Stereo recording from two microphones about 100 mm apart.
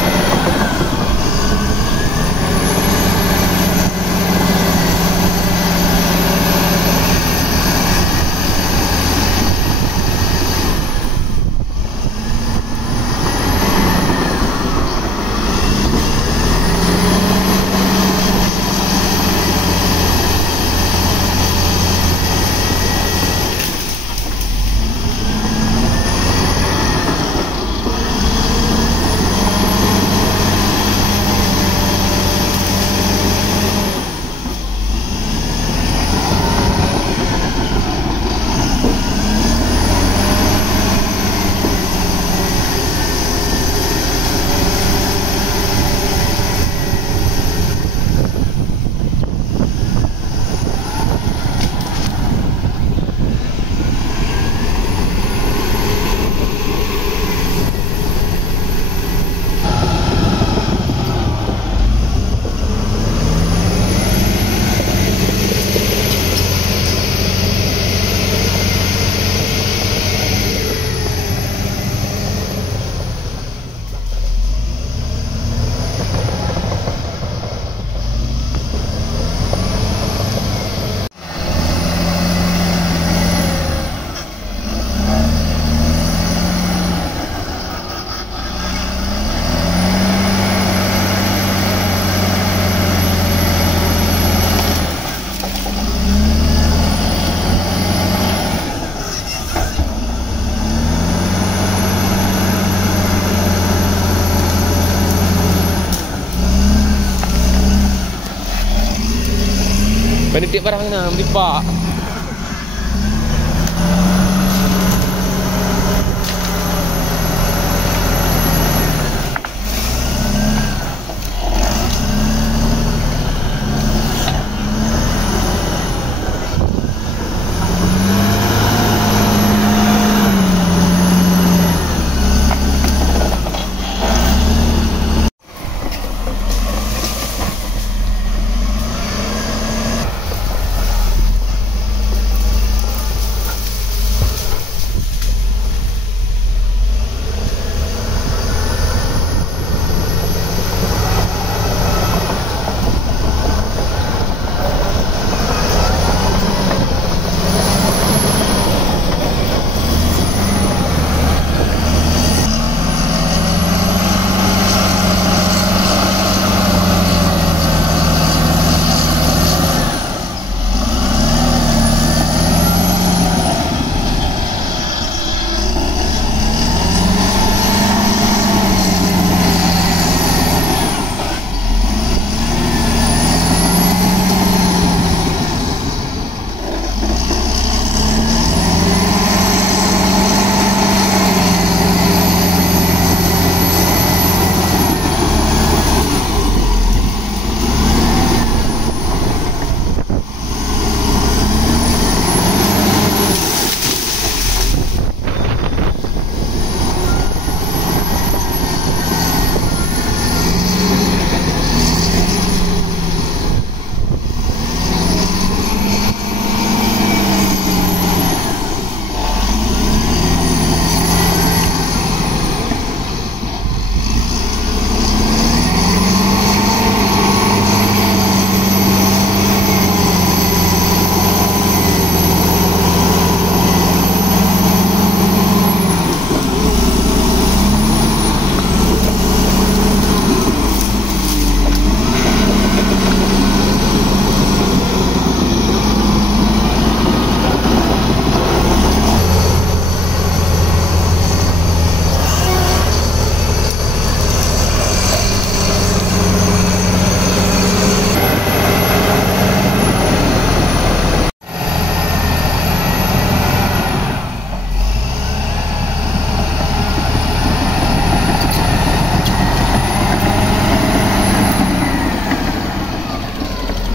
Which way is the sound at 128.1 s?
35° left (ahead or behind).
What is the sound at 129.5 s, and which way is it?
Vehicle, 5° left (ahead or behind).